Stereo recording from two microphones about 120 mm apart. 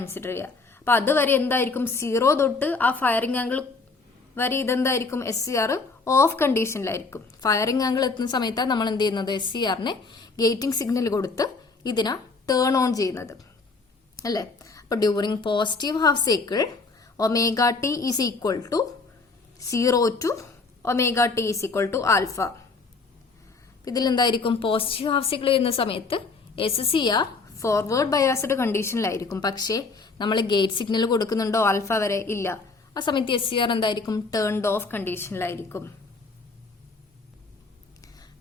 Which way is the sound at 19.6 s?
25° left (ahead or behind).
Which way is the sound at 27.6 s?
25° left (ahead or behind).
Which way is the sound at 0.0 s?
20° left (ahead or behind).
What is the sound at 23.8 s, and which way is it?
A woman's voice, 35° left (ahead or behind).